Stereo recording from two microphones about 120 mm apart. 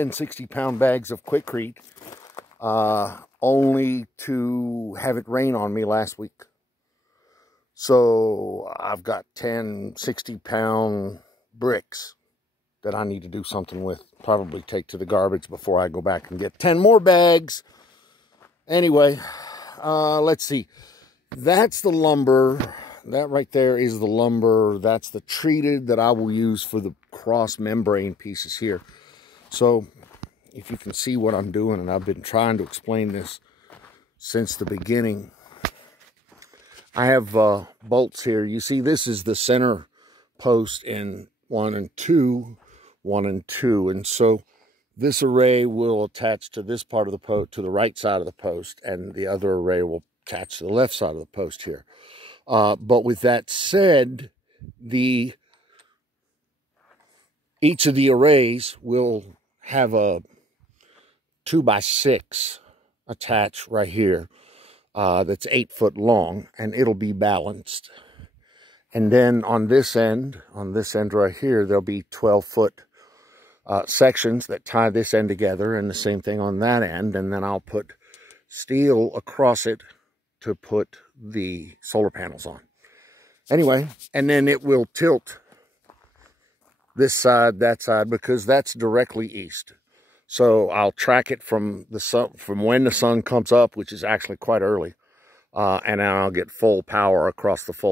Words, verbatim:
and sixty pound bags of Quikrete, uh, only to have it rain on me last week. So I've got ten sixty pound bricks that I need to do something with. Probably take to the garbage before I go back and get ten more bags. Anyway, uh, let's see. That's the lumber. That right there is the lumber. That's the treated that I will use for the cross membrane pieces here. So if you can see what I'm doing, and I've been trying to explain this since the beginning. I have uh, bolts here. You see, this is the center post in one and two, one and two. And so this array will attach to this part of the post, to the right side of the post, and the other array will attach to the left side of the post here. Uh, but with that said, the each of the arrays will have a two by six attached right here uh, that's eight foot long, and it'll be balanced. And then on this end, on this end right here, there'll be twelve foot uh, sections that tie this end together, and the same thing on that end. And then I'll put steel across it to put the solar panels on. Anyway, and then it will tilt this side, that side, because that's directly east. So I'll track it from the sun, from when the sun comes up, which is actually quite early, uh, and then I'll get full power across the full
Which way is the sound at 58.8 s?
65° right (ahead or behind).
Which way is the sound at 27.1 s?
30° left (ahead or behind).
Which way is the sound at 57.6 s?
55° right (ahead or behind).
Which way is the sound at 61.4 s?
55° right (ahead or behind).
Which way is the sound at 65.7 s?
30° right (ahead or behind).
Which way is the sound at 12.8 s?
45° left (ahead or behind).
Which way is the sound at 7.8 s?
30° left (ahead or behind).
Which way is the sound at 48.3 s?
30° right (ahead or behind).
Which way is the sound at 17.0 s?
40° left (ahead or behind).